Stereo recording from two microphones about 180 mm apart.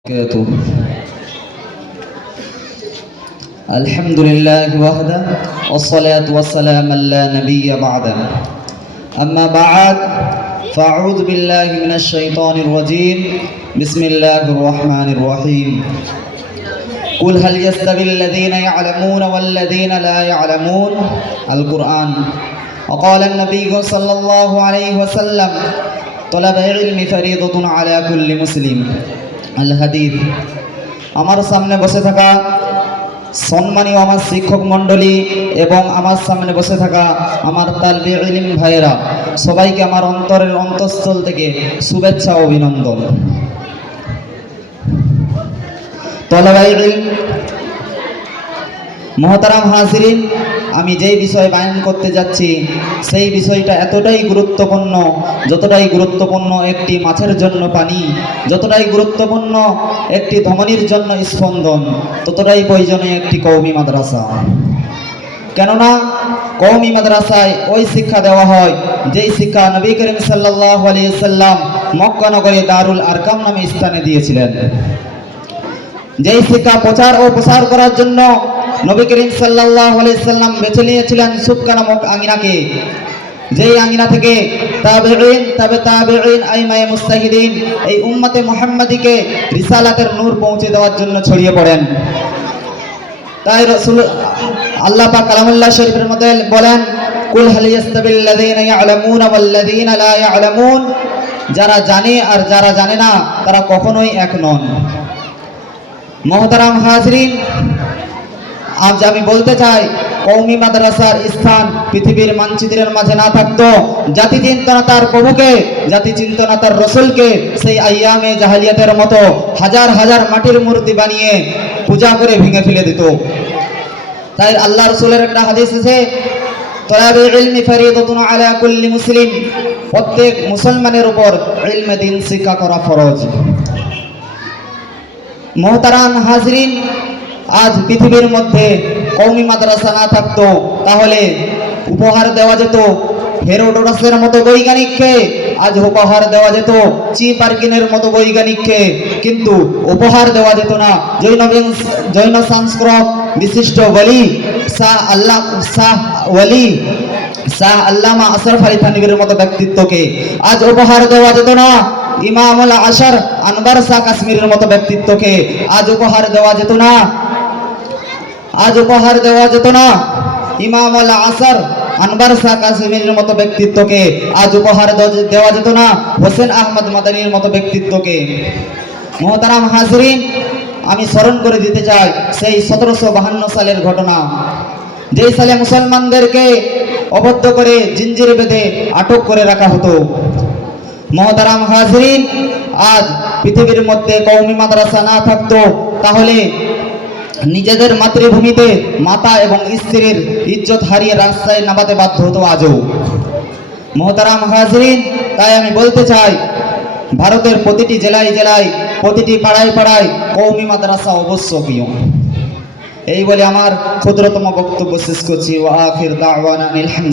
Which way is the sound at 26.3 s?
40° left (ahead or behind).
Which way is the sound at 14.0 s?
40° left (ahead or behind).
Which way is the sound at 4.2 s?
40° left (ahead or behind).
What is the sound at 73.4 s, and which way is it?
A man's voice, 50° right (ahead or behind).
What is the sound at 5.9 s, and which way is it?
A man's voice, 40° left (ahead or behind).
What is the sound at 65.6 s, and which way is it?
A man's voice, 40° left (ahead or behind).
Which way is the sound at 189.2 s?
40° left (ahead or behind).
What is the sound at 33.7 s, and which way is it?
A man's voice, 40° left (ahead or behind).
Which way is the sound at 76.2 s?
40° left (ahead or behind).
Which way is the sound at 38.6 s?
40° left (ahead or behind).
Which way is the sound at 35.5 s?
40° left (ahead or behind).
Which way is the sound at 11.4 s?
40° left (ahead or behind).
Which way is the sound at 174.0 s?
40° left (ahead or behind).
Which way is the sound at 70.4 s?
40° left (ahead or behind).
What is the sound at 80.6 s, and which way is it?
A man's voice, 45° right (ahead or behind).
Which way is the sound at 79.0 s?
45° right (ahead or behind).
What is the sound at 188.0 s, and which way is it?
A man's voice, 45° right (ahead or behind).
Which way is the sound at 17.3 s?
45° right (ahead or behind).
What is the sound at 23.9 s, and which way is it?
A man's voice, 40° left (ahead or behind).